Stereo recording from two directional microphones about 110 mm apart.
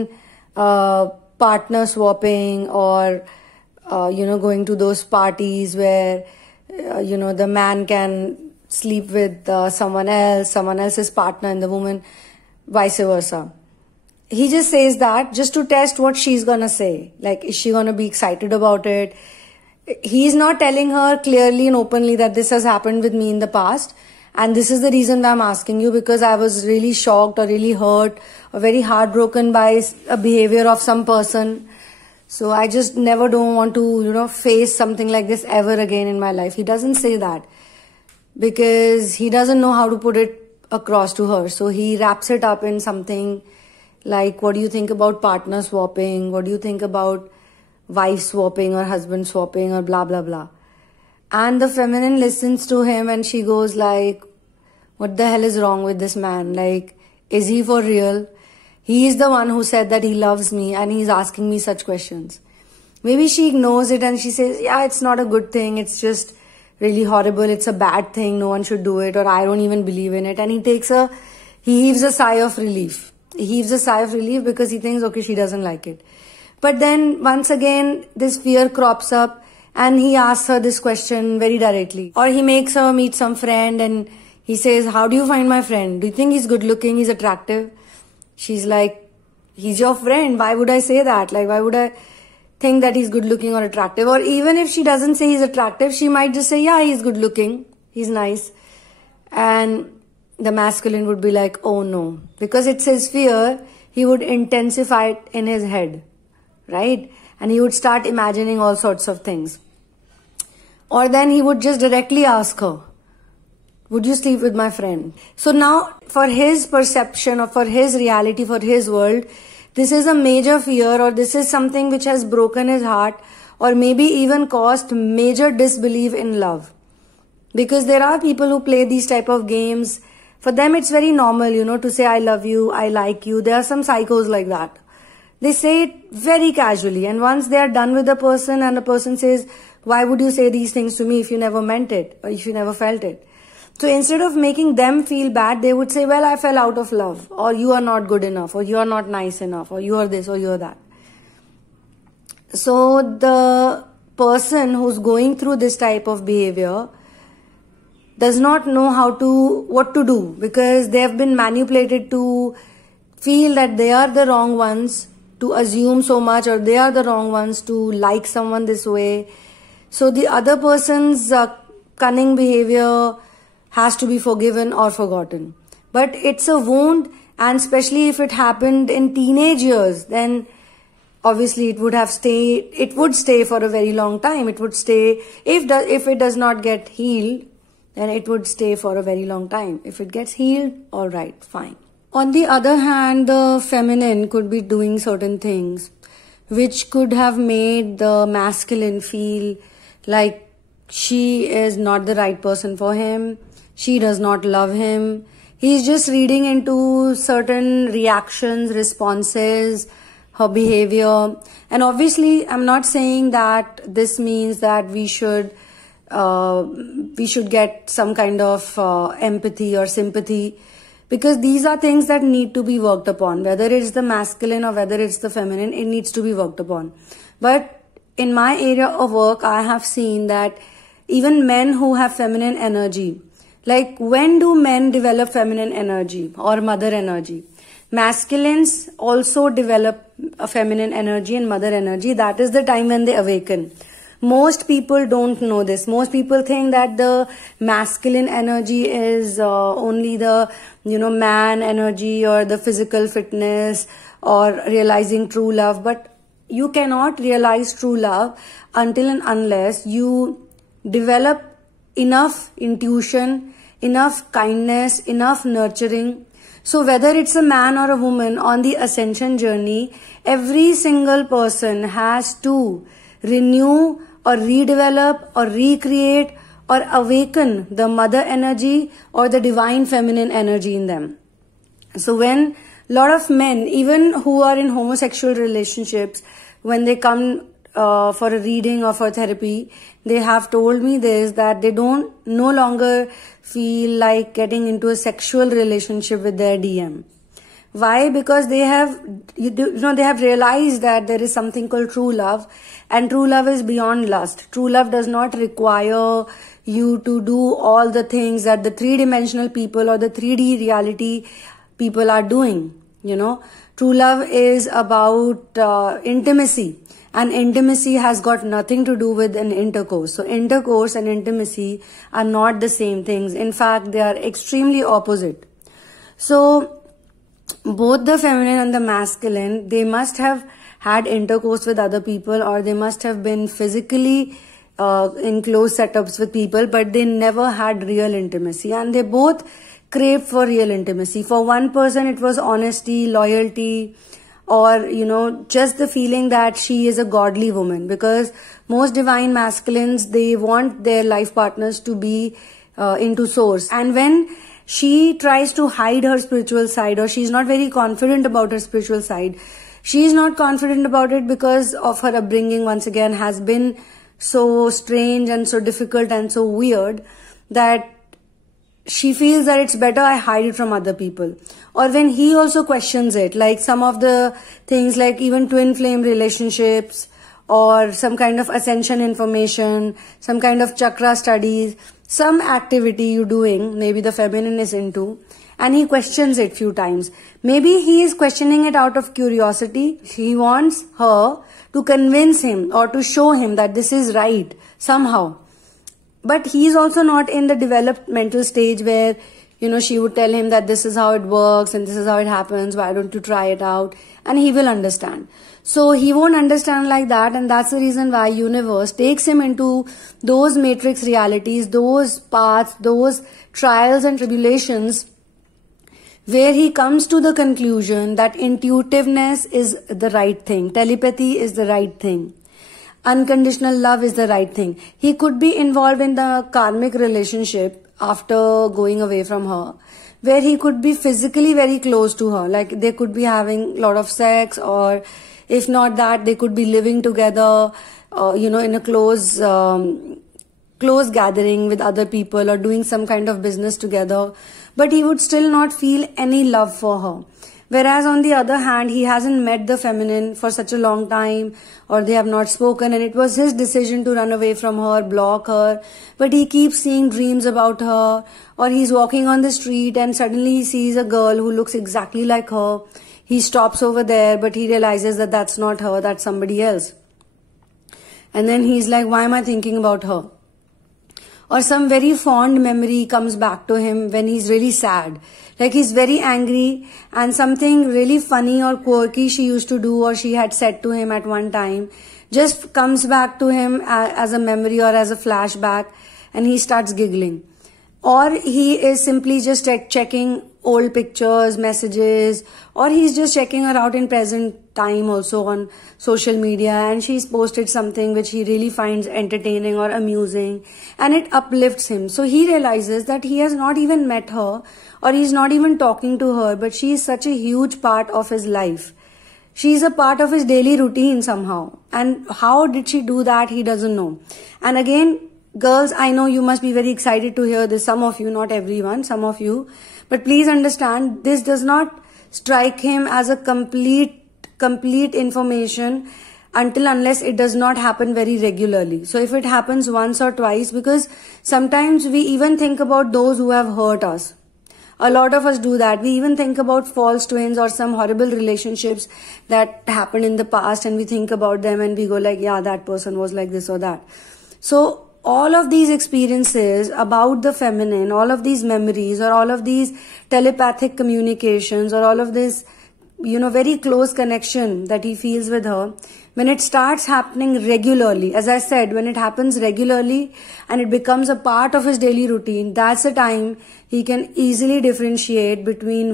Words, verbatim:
uh, partner swapping or, uh, you know, going to those parties where, uh, you know, the man can sleep with uh, someone else, someone else's partner, and the woman vice versa. He just says that just to test what she's gonna say. Like, is she gonna be excited about it? He's not telling her clearly and openly that this has happened with me in the past. And this is the reason why I'm asking you, because I was really shocked or really hurt or very heartbroken by a behavior of some person. So I just never don't want to, you know, face something like this ever again in my life. He doesn't say that because he doesn't know how to put it across to her. So he wraps it up in something like, what do you think about partner swapping? What do you think about wife swapping or husband swapping or blah, blah, blah. And the feminine listens to him and she goes like, what the hell is wrong with this man? Like, is he for real? He is the one who said that he loves me and he's asking me such questions. Maybe she ignores it and she says, yeah, it's not a good thing. It's just really horrible. It's a bad thing. No one should do it, or I don't even believe in it. And he takes a, he heaves a sigh of relief. He heaves a sigh of relief because he thinks, okay, she doesn't like it. But then once again, this fear crops up and he asks her this question very directly. Or he makes her meet some friend and he says, how do you find my friend? Do you think he's good looking? He's attractive? She's like, he's your friend. Why would I say that? Like, why would I think that he's good looking or attractive? Or even if she doesn't say he's attractive, she might just say, yeah, he's good looking. He's nice. And the masculine would be like, oh no. Because it's his fear, he would intensify it in his head. Right? And he would start imagining all sorts of things. Or then he would just directly ask her, would you sleep with my friend? So now, for his perception or for his reality, for his world, this is a major fear, or this is something which has broken his heart, or maybe even caused major disbelief in love. Because there are people who play these type of games. For them, it's very normal, you know, to say, I love you, I like you. There are some psychos like that. They say it very casually, and once they are done with the person and the person says, why would you say these things to me if you never meant it or if you never felt it? So instead of making them feel bad, they would say, well, I fell out of love, or you are not good enough, or you are not nice enough, or you are this or you are that. So the person who's going through this type of behavior does not know how to, what to do, because they have been manipulated to feel that they are the wrong ones, to assume so much, or they are the wrong ones to like someone this way. So the other person's uh, cunning behavior has to be forgiven or forgotten. But it's a wound, and especially if it happened in teenage years, then obviously it would have stayed, it would stay for a very long time. It would stay, if, do, if it does not get healed, then it would stay for a very long time. If it gets healed, all right, fine. On the other hand, the feminine could be doing certain things which could have made the masculine feel like she is not the right person for him. She does not love him. He's just reading into certain reactions, responses, her behavior. And obviously, I'm not saying that this means that we should, uh, we should get some kind of uh, empathy or sympathy. Because these are things that need to be worked upon. Whether it's the masculine or whether it's the feminine, it needs to be worked upon. But in my area of work, I have seen that even men who have feminine energy, like when do men develop feminine energy or mother energy? Masculines also develop a feminine energy and mother energy. That is the time when they awaken. Most people don't know this. Most people think that the masculine energy is uh, only the, you know, man energy or the physical fitness or realizing true love. But you cannot realize true love until and unless you develop enough intuition, enough kindness, enough nurturing. So whether it's a man or a woman on the ascension journey, every single person has to renew or redevelop or recreate or awaken the mother energy or the divine feminine energy in them. So when a lot of men, even who are in homosexual relationships, when they come uh, for a reading or for therapy, they have told me this, that they don't no longer feel like getting into a sexual relationship with their D M. Why? Because they have, you know, they have realized that there is something called true love, and true love is beyond lust. True love does not require you to do all the things that the three-dimensional people or the three D reality people are doing, you know. True love is about uh, intimacy, and intimacy has got nothing to do with an intercourse. So intercourse and intimacy are not the same things. In fact, they are extremely opposite. So both the feminine and the masculine, they must have had intercourse with other people, or they must have been physically uh, in close setups with people, but they never had real intimacy, and they both crave for real intimacy. For one person, it was honesty, loyalty, or, you know, just the feeling that she is a godly woman, because most divine masculines, they want their life partners to be uh, into source. And when she tries to hide her spiritual side, or she's not very confident about her spiritual side, she is not confident about it because of her upbringing, once again, has been so strange and so difficult and so weird that she feels that it's better I hide it from other people. Or when he also questions it, like some of the things like even twin flame relationships, or some kind of ascension information, some kind of chakra studies, some activity you're doing, maybe the feminine is into, and he questions it few times. Maybe he is questioning it out of curiosity. He wants her to convince him or to show him that this is right somehow. But he is also not in the developmental stage where, you know, she would tell him that this is how it works and this is how it happens, why don't you try it out? And he will understand. So he won't understand like that, and that's the reason why universe takes him into those matrix realities, those paths, those trials and tribulations, where he comes to the conclusion that intuitiveness is the right thing, telepathy is the right thing, unconditional love is the right thing. He could be involved in the karmic relationship after going away from her, where he could be physically very close to her, like they could be having a lot of sex, or if not that, they could be living together, uh, you know, in a close, um, close gathering with other people, or doing some kind of business together. But he would still not feel any love for her. Whereas on the other hand, he hasn't met the feminine for such a long time, or they have not spoken, and it was his decision to run away from her, block her. But he keeps seeing dreams about her, or he's walking on the street and suddenly he sees a girl who looks exactly like her. He stops over there, but he realizes that that's not her, that's somebody else. And then he's like, why am I thinking about her? Or some very fond memory comes back to him when he's really sad. Like he's very angry, and something really funny or quirky she used to do or she had said to him at one time just comes back to him as a memory or as a flashback, and he starts giggling. Or he is simply just checking old pictures, messages, or he's just checking her out in present time also on social media, and she's posted something which he really finds entertaining or amusing, and it uplifts him. So he realizes that he has not even met her, or he's not even talking to her, but she is such a huge part of his life. She is a part of his daily routine somehow. And how did she do that? He doesn't know. And again, girls, I know you must be very excited to hear this. Some of you, not everyone, some of you. But please understand, this does not strike him as a complete, complete information until unless it does not happen very regularly. So if it happens once or twice, because sometimes we even think about those who have hurt us. A lot of us do that. We even think about false twins or some horrible relationships that happened in the past, and we think about them and we go like, yeah, that person was like this or that. So all of these experiences about the feminine, all of these memories, or all of these telepathic communications, or all of this, you know, very close connection that he feels with her, when it starts happening regularly, as I said, when it happens regularly and it becomes a part of his daily routine, that's the time he can easily differentiate between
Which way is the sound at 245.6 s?
25° left (ahead or behind).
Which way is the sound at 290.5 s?
45° left (ahead or behind).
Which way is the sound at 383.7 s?
35° left (ahead or behind).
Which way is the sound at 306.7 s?
30° left (ahead or behind).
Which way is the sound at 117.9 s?
30° left (ahead or behind).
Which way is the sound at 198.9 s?
20° left (ahead or behind).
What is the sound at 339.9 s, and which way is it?
A woman's voice, 20° left (ahead or behind).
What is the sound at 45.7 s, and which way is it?
A woman's voice, 35° left (ahead or behind).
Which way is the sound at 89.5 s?
55° left (ahead or behind).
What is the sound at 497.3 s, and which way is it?
A woman's voice, 40° left (ahead or behind).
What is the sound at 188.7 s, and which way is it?
A woman's voice, 35° left (ahead or behind).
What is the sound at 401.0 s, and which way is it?
A woman's voice, 40° left (ahead or behind).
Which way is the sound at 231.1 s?
25° left (ahead or behind).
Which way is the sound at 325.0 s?
35° left (ahead or behind).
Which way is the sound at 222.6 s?
40° left (ahead or behind).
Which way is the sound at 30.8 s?
40° left (ahead or behind).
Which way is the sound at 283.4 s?
40° left (ahead or behind).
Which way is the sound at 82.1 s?
50° left (ahead or behind).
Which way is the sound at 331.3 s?
30° left (ahead or behind).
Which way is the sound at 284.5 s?
20° left (ahead or behind).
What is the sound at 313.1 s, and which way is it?
Speech, 35° left (ahead or behind).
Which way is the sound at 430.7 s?
40° left (ahead or behind).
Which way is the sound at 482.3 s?
40° left (ahead or behind).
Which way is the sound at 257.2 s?
25° left (ahead or behind).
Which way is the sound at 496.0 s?
45° left (ahead or behind).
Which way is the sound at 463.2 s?
45° left (ahead or behind).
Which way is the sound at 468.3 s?
30° left (ahead or behind).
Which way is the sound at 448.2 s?
25° left (ahead or behind).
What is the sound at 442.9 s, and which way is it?
Speech, 35° left (ahead or behind).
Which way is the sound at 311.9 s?
35° left (ahead or behind).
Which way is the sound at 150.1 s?
45° left (ahead or behind).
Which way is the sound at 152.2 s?
40° left (ahead or behind).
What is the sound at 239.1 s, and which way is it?
Speech, 20° left (ahead or behind).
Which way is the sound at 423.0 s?
30° left (ahead or behind).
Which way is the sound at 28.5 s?
25° left (ahead or behind).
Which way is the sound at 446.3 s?
40° left (ahead or behind).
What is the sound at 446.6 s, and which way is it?
A woman's voice, 30° left (ahead or behind).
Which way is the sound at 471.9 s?
45° left (ahead or behind).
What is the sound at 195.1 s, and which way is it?
Speech, 45° left (ahead or behind).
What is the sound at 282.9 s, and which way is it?
Speech, 25° left (ahead or behind).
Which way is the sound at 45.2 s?
50° left (ahead or behind).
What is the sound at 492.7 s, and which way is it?
A woman's voice, 50° left (ahead or behind).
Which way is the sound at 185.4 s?
40° left (ahead or behind).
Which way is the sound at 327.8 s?
55° left (ahead or behind).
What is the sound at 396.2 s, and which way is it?
A woman's voice, 30° left (ahead or behind).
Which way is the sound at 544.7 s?
40° left (ahead or behind).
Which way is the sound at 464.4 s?
35° left (ahead or behind).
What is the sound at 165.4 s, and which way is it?
A woman's voice, 40° left (ahead or behind).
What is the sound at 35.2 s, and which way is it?
A woman's voice, 25° left (ahead or behind).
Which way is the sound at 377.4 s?
25° left (ahead or behind).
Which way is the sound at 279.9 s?
40° left (ahead or behind).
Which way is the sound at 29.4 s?
25° left (ahead or behind).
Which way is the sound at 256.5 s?
45° left (ahead or behind).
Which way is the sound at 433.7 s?
45° left (ahead or behind).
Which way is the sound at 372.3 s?
45° left (ahead or behind).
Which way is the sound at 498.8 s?
15° left (ahead or behind).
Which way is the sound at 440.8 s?
65° left (ahead or behind).